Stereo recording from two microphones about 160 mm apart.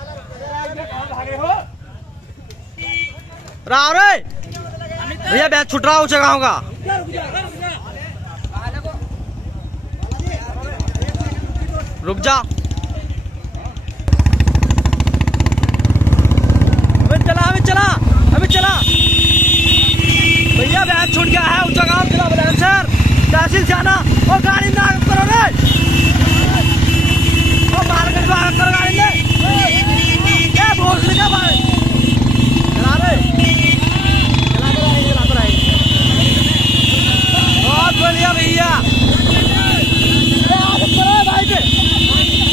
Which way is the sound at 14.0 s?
Centre (ahead or behind).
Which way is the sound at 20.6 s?
Centre (ahead or behind).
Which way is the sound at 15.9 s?
15° left (ahead or behind).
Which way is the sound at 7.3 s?
60° left (ahead or behind).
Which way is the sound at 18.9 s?
50° left (ahead or behind).